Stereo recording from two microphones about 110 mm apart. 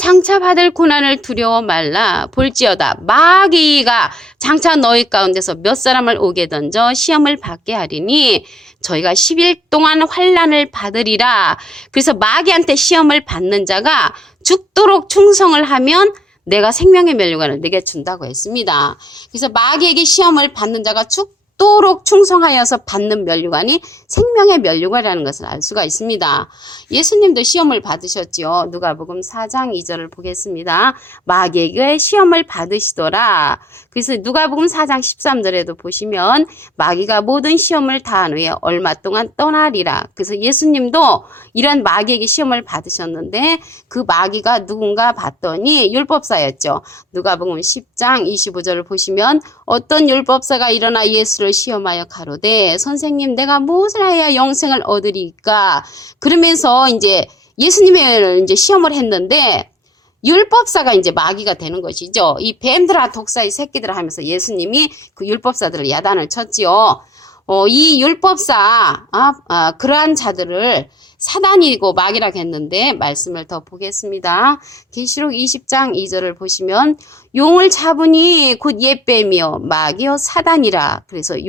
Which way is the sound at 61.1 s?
35° left (ahead or behind).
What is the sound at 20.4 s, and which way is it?
A woman's voice, 40° left (ahead or behind).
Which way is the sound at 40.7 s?
15° left (ahead or behind).